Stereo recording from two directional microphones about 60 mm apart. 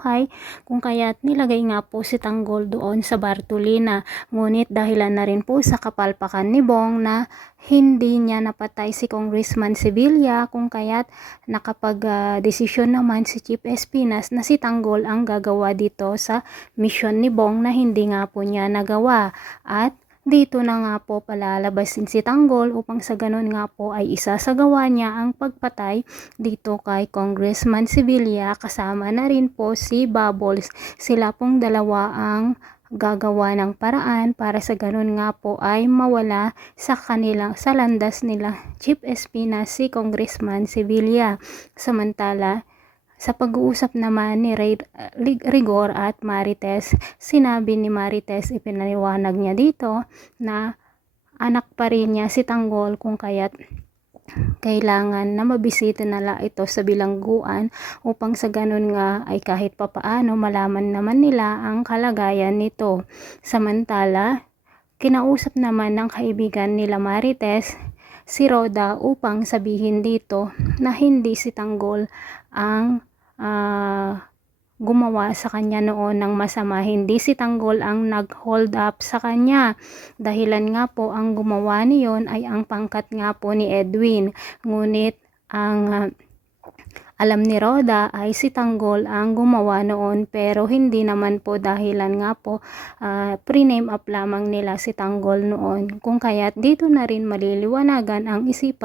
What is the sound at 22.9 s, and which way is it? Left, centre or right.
Speech, right.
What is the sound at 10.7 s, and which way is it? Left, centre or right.
Speech, right.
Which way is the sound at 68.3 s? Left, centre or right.
Right.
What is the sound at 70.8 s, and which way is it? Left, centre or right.
Speech, right.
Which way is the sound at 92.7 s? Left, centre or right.
Right.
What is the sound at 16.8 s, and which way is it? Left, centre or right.
A woman's voice, right.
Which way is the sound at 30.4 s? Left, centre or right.
Right.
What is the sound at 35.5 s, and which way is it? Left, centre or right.
Speech, right.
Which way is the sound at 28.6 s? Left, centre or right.
Right.